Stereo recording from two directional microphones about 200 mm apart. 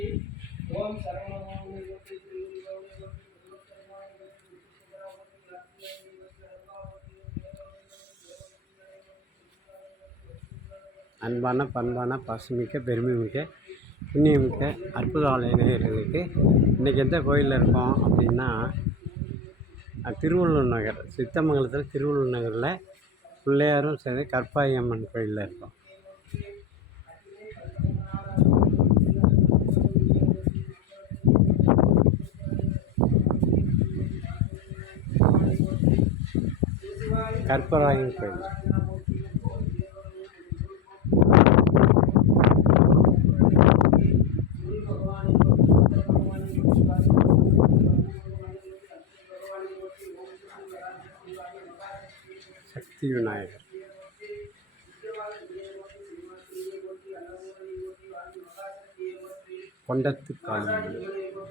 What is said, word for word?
ओम அன்பான பண்பான பாசமிக்க பெருமைமிக்க புண்ணியமிக்க அற்புத ஆலய நேயர்களுக்கு இன்றைக்கி எந்த கோயிலில் இருக்கோம் அப்படின்னா திருவள்ளூர் நகர் சித்தமங்கலத்தில் திருவள்ளூர் நகரில் பிள்ளையாரும் சரி கற்பாயி அம்மன் கோயிலில் இருக்கோம். கற்பராயன் கோயில் சக்தி விநாயகர் கொண்டத்து காளி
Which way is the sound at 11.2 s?
15° right (ahead or behind).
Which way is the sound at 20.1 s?
15° right (ahead or behind).